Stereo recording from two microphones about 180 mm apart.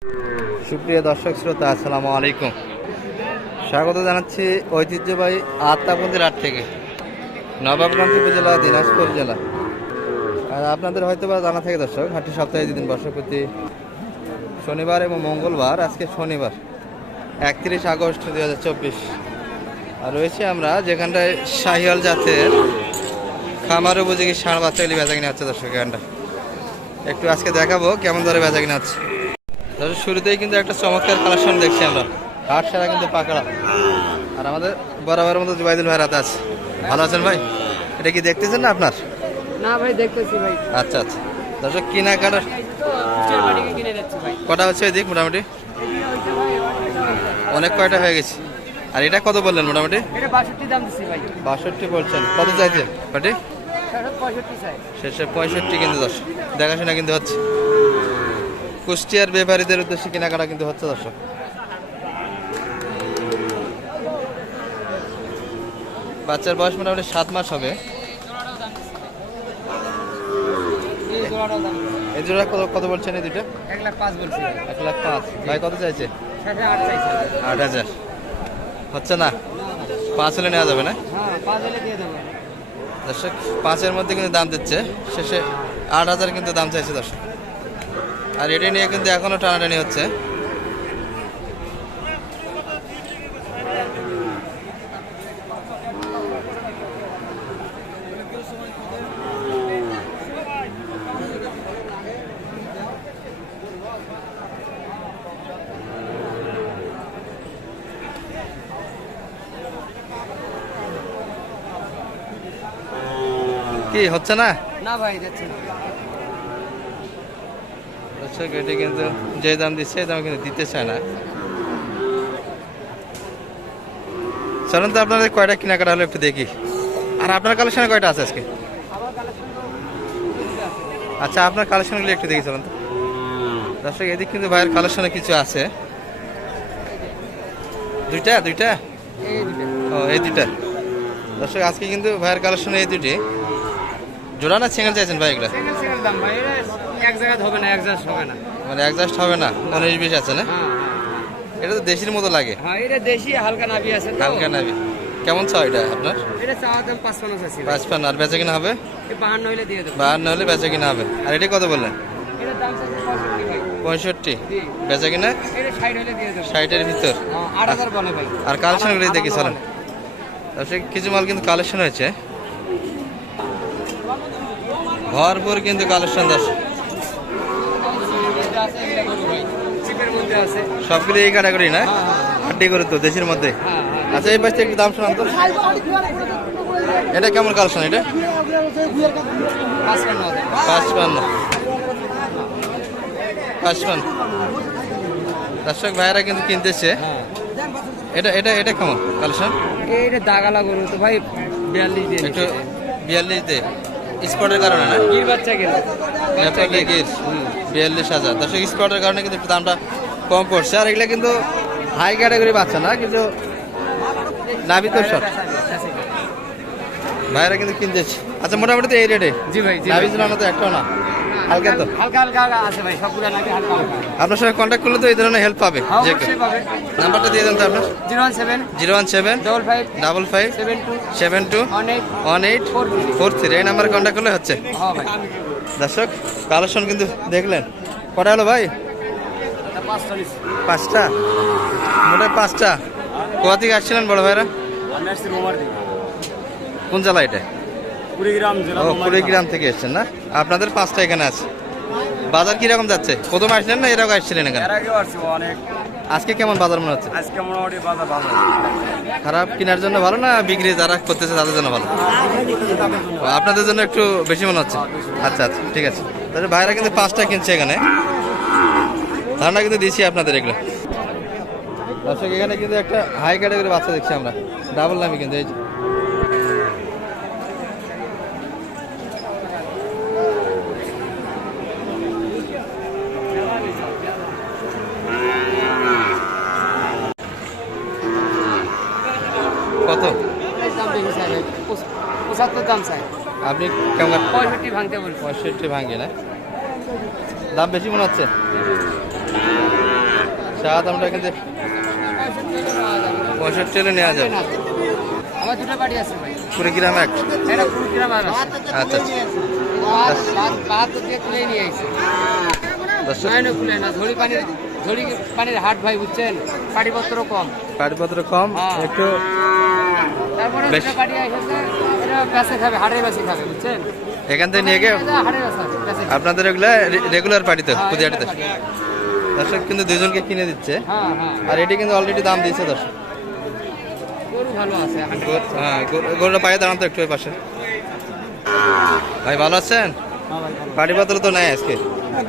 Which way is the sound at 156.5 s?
85° left.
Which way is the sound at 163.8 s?
5° left (ahead or behind).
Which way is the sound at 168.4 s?
5° left (ahead or behind).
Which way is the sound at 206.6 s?
Centre (ahead or behind).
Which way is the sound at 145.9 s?
85° left.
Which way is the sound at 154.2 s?
5° left (ahead or behind).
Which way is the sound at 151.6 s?
5° left (ahead or behind).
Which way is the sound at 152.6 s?
70° left (ahead or behind).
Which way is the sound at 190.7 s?
Centre (ahead or behind).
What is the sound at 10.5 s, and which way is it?
Speech, 15° left (ahead or behind).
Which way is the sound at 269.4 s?
Centre (ahead or behind).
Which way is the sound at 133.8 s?
10° left (ahead or behind).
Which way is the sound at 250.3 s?
10° left (ahead or behind).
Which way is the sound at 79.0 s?
15° left (ahead or behind).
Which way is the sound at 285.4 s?
60° left (ahead or behind).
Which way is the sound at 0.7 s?
15° left (ahead or behind).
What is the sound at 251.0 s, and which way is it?
Speech, centre (ahead or behind).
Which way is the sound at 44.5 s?
Centre (ahead or behind).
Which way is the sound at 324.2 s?
5° left (ahead or behind).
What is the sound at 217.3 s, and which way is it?
Speech, 5° left (ahead or behind).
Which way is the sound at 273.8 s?
15° left (ahead or behind).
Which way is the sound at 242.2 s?
15° left (ahead or behind).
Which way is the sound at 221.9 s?
30° right (ahead or behind).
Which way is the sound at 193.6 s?
Centre (ahead or behind).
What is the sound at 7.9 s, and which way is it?
Speech, 45° left (ahead or behind).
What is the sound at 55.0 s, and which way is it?
Speech, 5° left (ahead or behind).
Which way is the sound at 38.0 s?
15° left (ahead or behind).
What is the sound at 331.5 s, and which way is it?
A man's voice, centre (ahead or behind).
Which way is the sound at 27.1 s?
5° left (ahead or behind).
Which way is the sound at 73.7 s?
75° right (ahead or behind).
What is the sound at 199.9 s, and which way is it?
Speech, 65° left (ahead or behind).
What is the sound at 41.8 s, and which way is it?
Speech, 10° left (ahead or behind).